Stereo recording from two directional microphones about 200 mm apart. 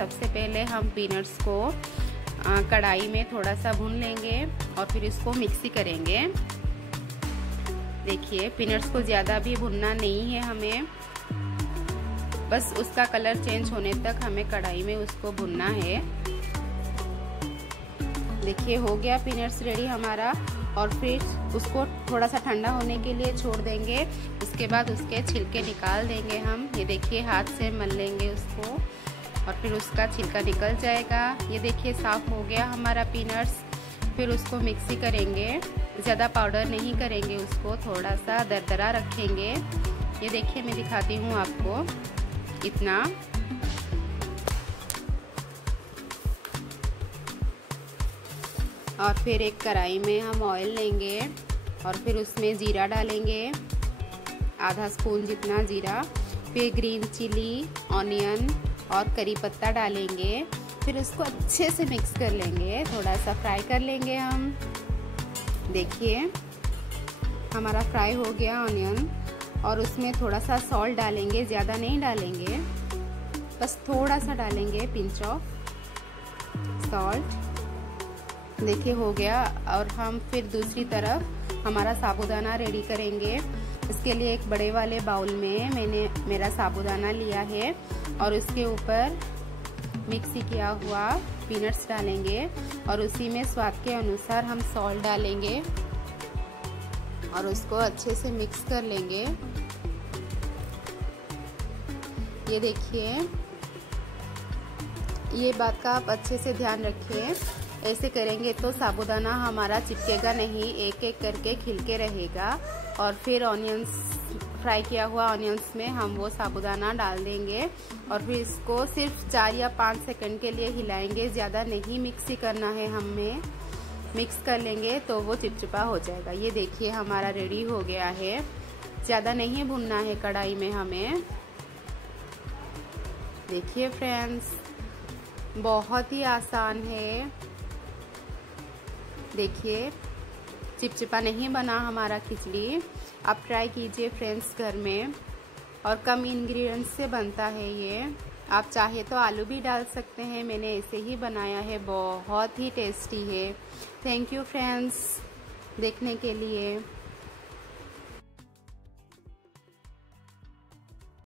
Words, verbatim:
सबसे पहले हम पीनट्स को कढ़ाई में थोड़ा सा भून लेंगे और फिर इसको मिक्सी करेंगे। देखिए पीनट्स को ज़्यादा भी भुनना नहीं है हमें, बस उसका कलर चेंज होने तक हमें कढ़ाई में उसको भुनना है। देखिए हो गया पीनट्स रेडी हमारा, और फिर उसको थोड़ा सा ठंडा होने के लिए छोड़ देंगे। उसके बाद उसके छिलके निकाल देंगे हम। ये देखिए हाथ से मल लेंगे उसको और फिर उसका छिलका निकल जाएगा। ये देखिए साफ हो गया हमारा पीनट्स। फिर उसको मिक्सी करेंगे, ज़्यादा पाउडर नहीं करेंगे उसको, थोड़ा सा दरदरा रखेंगे। ये देखिए मैं दिखाती हूँ आपको, इतना। और फिर एक कढ़ाई में हम ऑयल लेंगे और फिर उसमें जीरा डालेंगे, आधा स्पून जितना जीरा। फिर ग्रीन चिली, ऑनियन और करी पत्ता डालेंगे। फिर उसको अच्छे से मिक्स कर लेंगे, थोड़ा सा फ्राई कर लेंगे हम। देखिए हमारा फ्राई हो गया ऑनियन, और उसमें थोड़ा सा सॉल्ट डालेंगे, ज़्यादा नहीं डालेंगे, बस थोड़ा सा डालेंगे, पिंच ऑफ सॉल्ट। देखिए हो गया। और हम फिर दूसरी तरफ हमारा साबूदाना रेडी करेंगे। इसके लिए एक बड़े वाले बाउल में मैंने मेरा साबूदाना लिया है और उसके ऊपर मिक्सी किया हुआ पीनट्स डालेंगे और उसी में स्वाद के अनुसार हम सॉल्ट डालेंगे और उसको अच्छे से मिक्स कर लेंगे। ये देखिए, ये बात का आप अच्छे से ध्यान रखिए, ऐसे करेंगे तो साबूदाना हमारा चिपकेगा नहीं, एक एक करके खिलके रहेगा। और फिर ऑनियंस, फ्राई किया हुआ ऑनियंस में हम वो साबूदाना डाल देंगे और फिर इसको सिर्फ चार या पाँच सेकंड के लिए हिलाएंगे, ज़्यादा नहीं मिक्सी करना है हमें। मिक्स कर लेंगे तो वो चिपचिपा हो जाएगा। ये देखिए हमारा रेडी हो गया है, ज़्यादा नहीं भुनना है कढ़ाई में हमें। देखिए फ्रेंड्स, बहुत ही आसान है। देखिए चिपचिपा नहीं बना हमारा खिचड़ी। आप ट्राई कीजिए फ्रेंड्स घर में, और कम इंग्रेडिएंट्स से बनता है ये। आप चाहे तो आलू भी डाल सकते हैं, मैंने ऐसे ही बनाया है, बहुत ही टेस्टी है। थैंक यू फ्रेंड्स देखने के लिए।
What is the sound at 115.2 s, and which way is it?
Speech, 10° right (ahead or behind).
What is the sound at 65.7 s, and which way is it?
Speech, 10° right (ahead or behind).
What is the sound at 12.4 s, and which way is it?
Speech, 10° right (ahead or behind).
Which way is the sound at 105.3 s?
20° right (ahead or behind).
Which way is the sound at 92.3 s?
10° right (ahead or behind).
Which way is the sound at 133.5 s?
10° right (ahead or behind).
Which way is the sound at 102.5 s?
20° right (ahead or behind).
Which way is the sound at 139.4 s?
10° right (ahead or behind).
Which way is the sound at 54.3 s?
5° right (ahead or behind).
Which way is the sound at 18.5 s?
10° right (ahead or behind).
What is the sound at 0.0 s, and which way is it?
Speech, 10° right (ahead or behind).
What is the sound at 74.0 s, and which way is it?
Speech, 10° right (ahead or behind).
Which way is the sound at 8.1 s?
10° right (ahead or behind).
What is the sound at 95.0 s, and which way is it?
Speech, 25° right (ahead or behind).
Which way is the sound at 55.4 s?
5° right (ahead or behind).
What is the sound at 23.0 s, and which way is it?
Speech, 5° right (ahead or behind).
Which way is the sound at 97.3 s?
15° right (ahead or behind).